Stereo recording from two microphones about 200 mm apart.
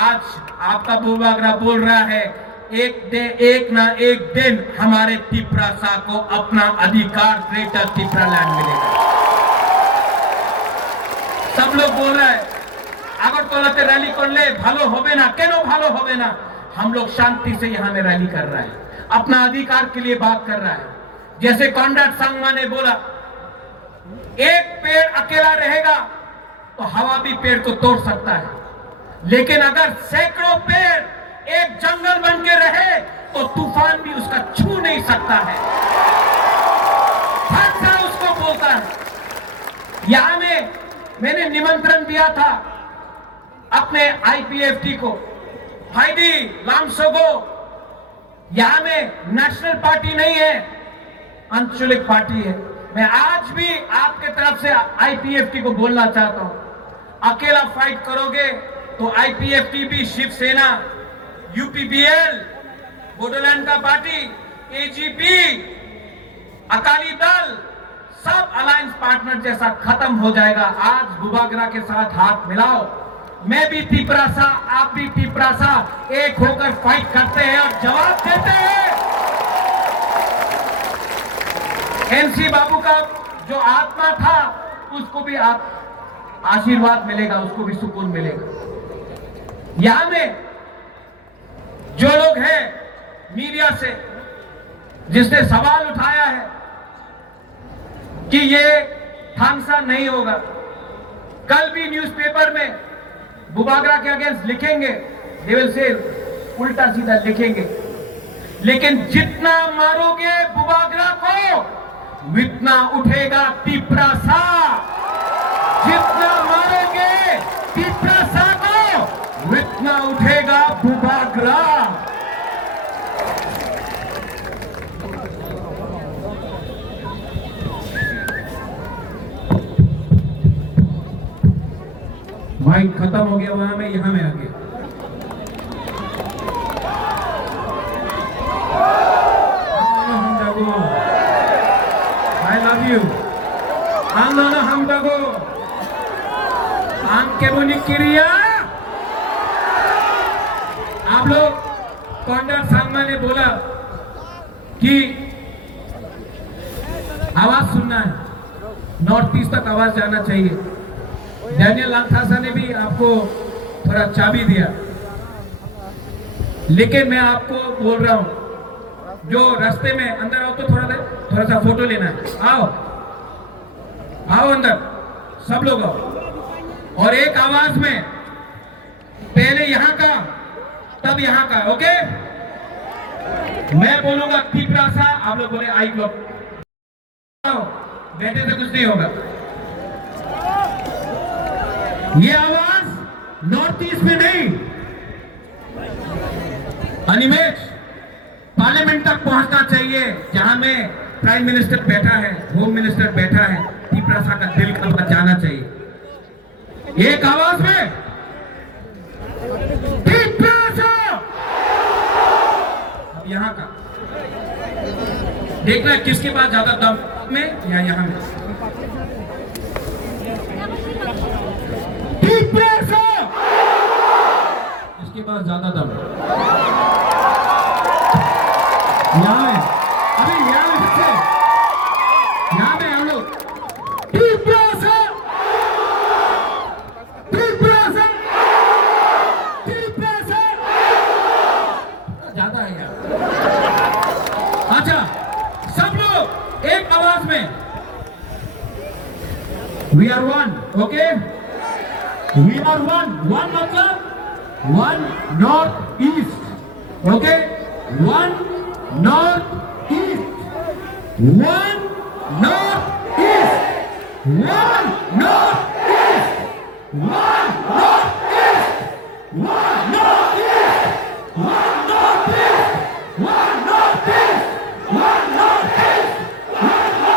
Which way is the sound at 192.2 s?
50° right (ahead or behind).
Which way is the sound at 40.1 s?
50° right (ahead or behind).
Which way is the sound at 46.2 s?
50° right (ahead or behind).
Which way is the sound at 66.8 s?
50° right (ahead or behind).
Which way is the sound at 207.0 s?
50° right (ahead or behind).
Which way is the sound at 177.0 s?
50° right (ahead or behind).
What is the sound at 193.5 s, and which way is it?
A man's voice, 45° right (ahead or behind).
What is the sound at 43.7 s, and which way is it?
A man's voice, 50° right (ahead or behind).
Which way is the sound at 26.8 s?
50° right (ahead or behind).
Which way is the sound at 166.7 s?
55° right (ahead or behind).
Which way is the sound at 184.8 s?
35° left (ahead or behind).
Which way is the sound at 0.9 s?
50° right (ahead or behind).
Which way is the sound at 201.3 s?
45° right (ahead or behind).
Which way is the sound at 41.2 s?
50° right (ahead or behind).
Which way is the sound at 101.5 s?
55° right (ahead or behind).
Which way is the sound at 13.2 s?
50° right (ahead or behind).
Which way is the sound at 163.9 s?
55° right (ahead or behind).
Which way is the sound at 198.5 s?
20° right (ahead or behind).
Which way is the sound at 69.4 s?
55° right (ahead or behind).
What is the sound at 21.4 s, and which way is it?
Mantra, 50° right (ahead or behind).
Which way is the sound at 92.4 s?
55° right (ahead or behind).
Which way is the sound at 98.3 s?
50° right (ahead or behind).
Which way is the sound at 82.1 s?
50° right (ahead or behind).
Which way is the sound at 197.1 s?
30° right (ahead or behind).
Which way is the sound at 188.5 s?
55° right (ahead or behind).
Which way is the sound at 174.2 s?
55° right (ahead or behind).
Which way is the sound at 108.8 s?
55° right (ahead or behind).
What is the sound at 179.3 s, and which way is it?
Speech, 55° right (ahead or behind).